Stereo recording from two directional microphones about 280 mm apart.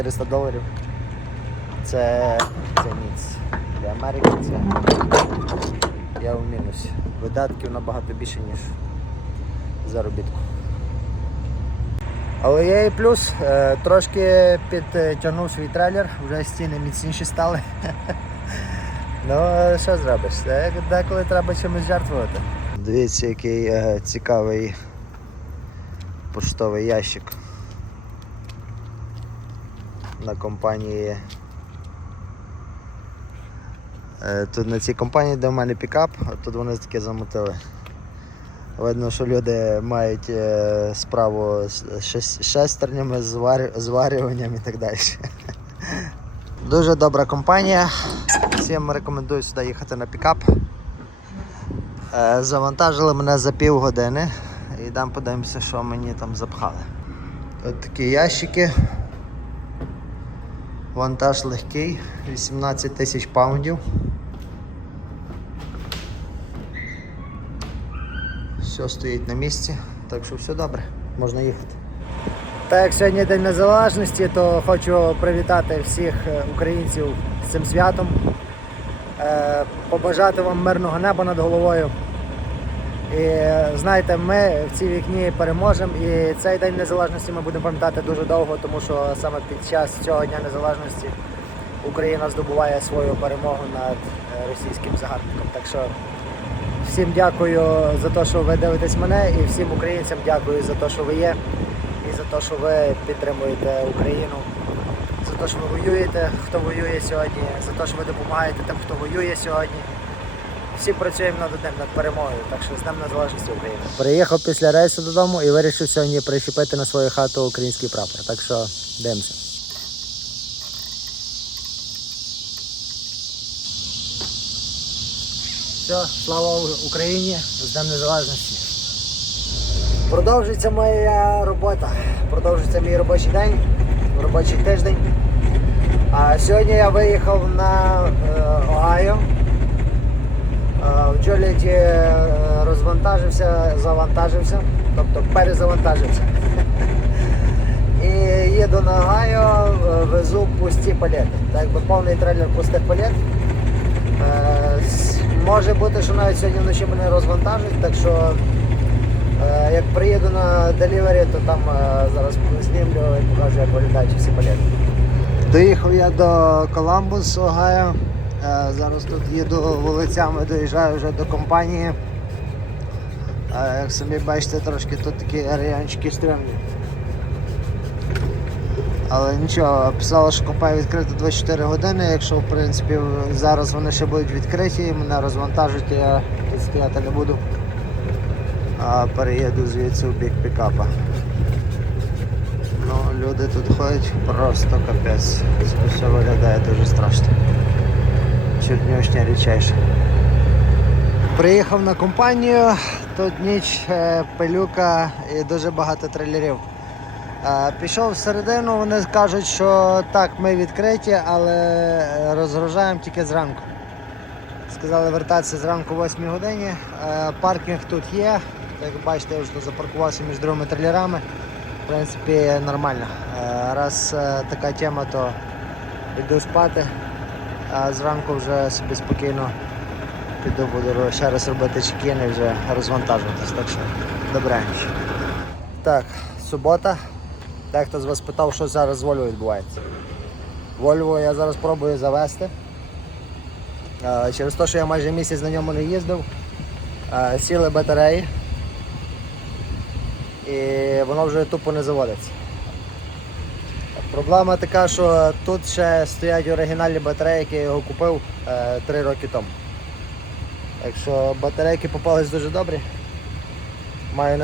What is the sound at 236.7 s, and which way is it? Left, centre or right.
Speech, centre.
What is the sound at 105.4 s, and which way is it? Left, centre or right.
Speech, centre.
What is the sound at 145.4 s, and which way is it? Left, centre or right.
Speech, centre.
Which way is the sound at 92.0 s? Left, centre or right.
Centre.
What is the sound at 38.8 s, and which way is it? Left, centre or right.
Speech, centre.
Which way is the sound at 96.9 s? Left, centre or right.
Centre.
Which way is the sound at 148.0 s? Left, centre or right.
Centre.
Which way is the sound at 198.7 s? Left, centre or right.
Centre.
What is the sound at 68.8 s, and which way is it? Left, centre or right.
Speech, centre.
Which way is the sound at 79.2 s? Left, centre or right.
Centre.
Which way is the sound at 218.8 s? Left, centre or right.
Centre.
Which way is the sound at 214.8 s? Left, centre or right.
Centre.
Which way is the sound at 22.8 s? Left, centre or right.
Centre.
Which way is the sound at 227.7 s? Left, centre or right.
Centre.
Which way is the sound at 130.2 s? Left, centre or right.
Centre.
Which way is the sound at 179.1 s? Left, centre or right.
Centre.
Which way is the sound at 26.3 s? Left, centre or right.
Centre.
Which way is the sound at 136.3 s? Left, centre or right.
Centre.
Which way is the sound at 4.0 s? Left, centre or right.
Centre.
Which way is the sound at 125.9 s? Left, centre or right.
Centre.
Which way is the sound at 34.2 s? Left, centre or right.
Centre.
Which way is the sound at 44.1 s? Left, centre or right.
Centre.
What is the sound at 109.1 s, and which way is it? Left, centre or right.
Speech, centre.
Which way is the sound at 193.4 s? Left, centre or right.
Centre.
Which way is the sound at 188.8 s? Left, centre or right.
Centre.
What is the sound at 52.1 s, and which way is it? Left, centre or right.
A man's voice, centre.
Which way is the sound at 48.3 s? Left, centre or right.
Right.